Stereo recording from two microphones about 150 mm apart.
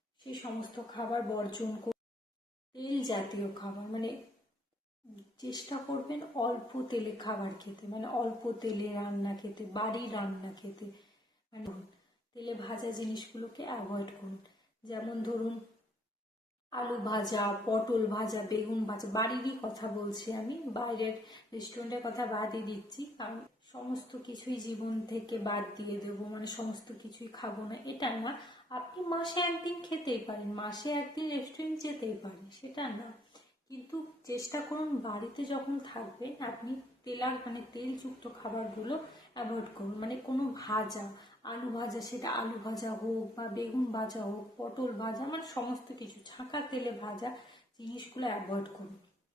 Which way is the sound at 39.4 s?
25° left (ahead or behind).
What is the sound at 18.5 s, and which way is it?
A woman's voice, 25° left (ahead or behind).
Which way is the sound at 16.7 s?
25° left (ahead or behind).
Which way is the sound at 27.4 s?
30° left (ahead or behind).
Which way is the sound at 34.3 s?
20° left (ahead or behind).